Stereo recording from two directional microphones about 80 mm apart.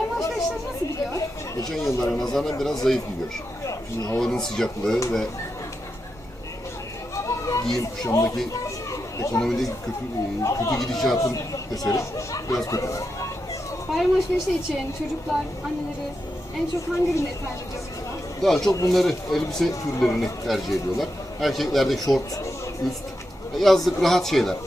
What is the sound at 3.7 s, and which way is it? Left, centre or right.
Speech, left.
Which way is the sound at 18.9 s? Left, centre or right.
Centre.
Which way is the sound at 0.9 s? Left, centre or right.
Left.